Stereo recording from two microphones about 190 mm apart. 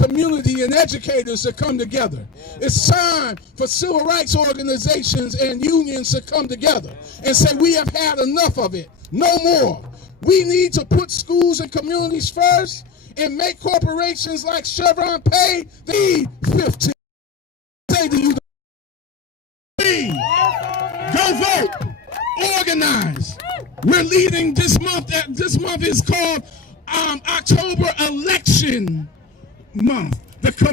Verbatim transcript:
community and educators to come together. It's time for civil rights organizations and unions to come together and say we have had enough of it. No more. We need to put schools and communities first and make corporations like Chevron pay the fifteen. Say to you, please, go vote, organize. We're leading this month. This month is called um, October Election Month. The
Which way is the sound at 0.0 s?
50° left (ahead or behind).